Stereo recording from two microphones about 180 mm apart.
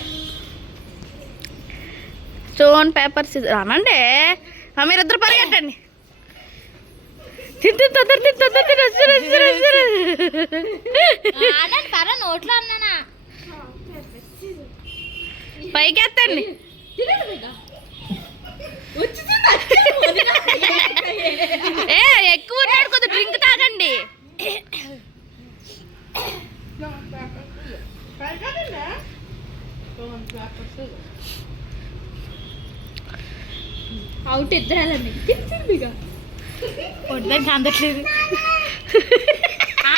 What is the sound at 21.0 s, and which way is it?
Giggle, 60° left (ahead or behind).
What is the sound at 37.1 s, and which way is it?
Speech, 40° left (ahead or behind).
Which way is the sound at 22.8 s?
15° left (ahead or behind).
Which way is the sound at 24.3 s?
40° left (ahead or behind).